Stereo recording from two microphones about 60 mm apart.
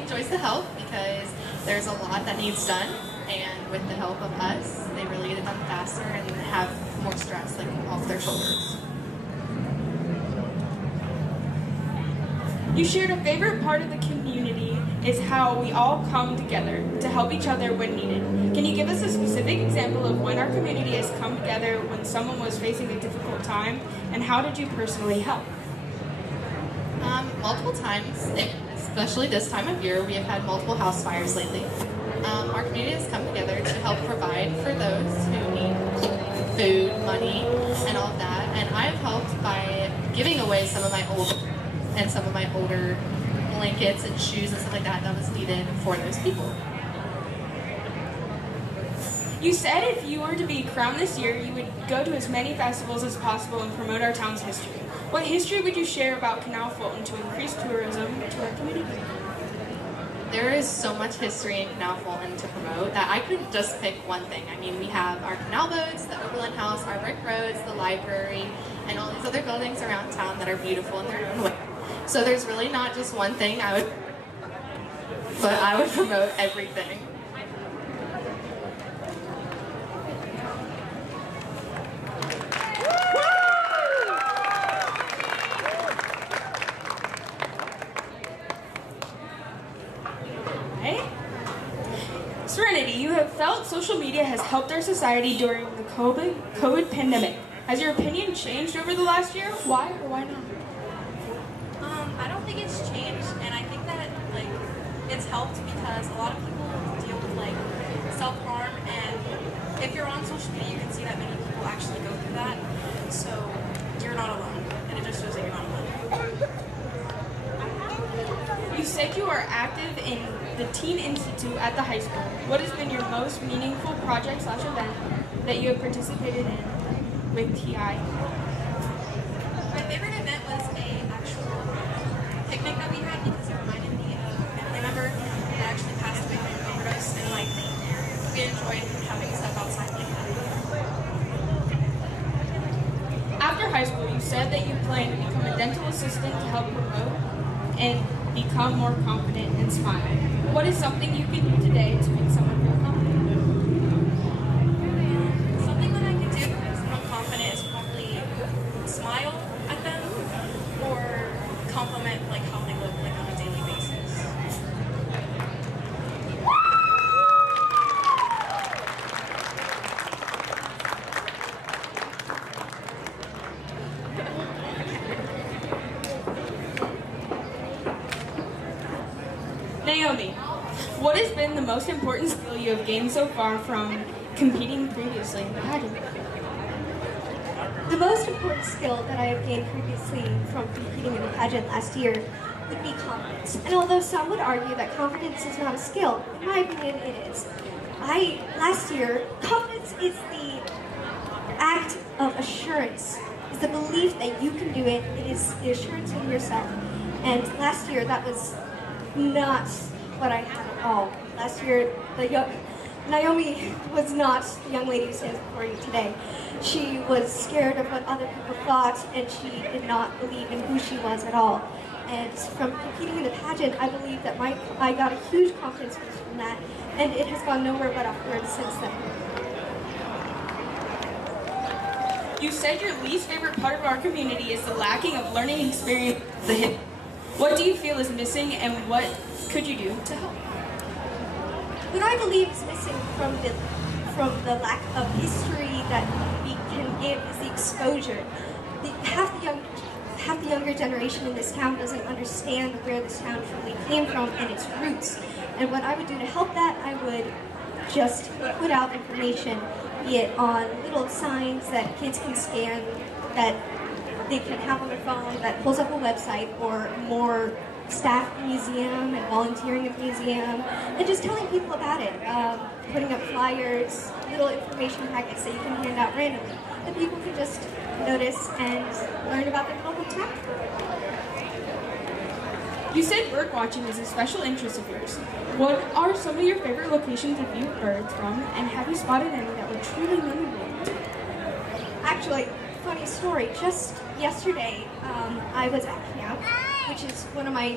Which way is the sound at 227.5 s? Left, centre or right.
Centre.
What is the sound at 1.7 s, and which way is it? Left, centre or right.
A woman's voice, centre.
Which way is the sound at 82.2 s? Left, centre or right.
Left.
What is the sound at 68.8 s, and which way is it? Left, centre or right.
A woman's voice, centre.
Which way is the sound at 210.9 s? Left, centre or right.
Right.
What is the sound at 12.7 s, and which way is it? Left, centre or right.
A woman's voice, centre.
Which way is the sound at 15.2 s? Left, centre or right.
Centre.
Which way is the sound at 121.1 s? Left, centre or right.
Centre.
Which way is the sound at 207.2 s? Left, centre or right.
Centre.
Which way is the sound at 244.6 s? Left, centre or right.
Centre.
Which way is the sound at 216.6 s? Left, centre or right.
Centre.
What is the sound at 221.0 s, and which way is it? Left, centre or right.
A woman's voice, centre.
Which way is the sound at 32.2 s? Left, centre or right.
Centre.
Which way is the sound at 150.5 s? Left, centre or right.
Centre.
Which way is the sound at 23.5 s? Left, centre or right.
Centre.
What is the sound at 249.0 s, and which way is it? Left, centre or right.
A woman's voice, centre.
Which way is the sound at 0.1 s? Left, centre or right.
Centre.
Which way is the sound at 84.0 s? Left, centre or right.
Centre.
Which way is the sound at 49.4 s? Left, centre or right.
Centre.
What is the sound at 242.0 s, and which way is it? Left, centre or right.
A woman's voice, centre.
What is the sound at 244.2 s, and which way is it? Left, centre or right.
A woman's voice, centre.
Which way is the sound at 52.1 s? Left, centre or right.
Centre.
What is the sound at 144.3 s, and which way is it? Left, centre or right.
A woman's voice, centre.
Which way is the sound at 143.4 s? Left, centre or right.
Centre.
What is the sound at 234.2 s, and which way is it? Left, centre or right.
A woman's voice, centre.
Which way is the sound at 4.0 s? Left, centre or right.
Centre.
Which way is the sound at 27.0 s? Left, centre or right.
Centre.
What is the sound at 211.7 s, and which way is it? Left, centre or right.
A woman's voice, centre.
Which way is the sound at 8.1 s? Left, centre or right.
Centre.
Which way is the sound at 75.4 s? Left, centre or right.
Centre.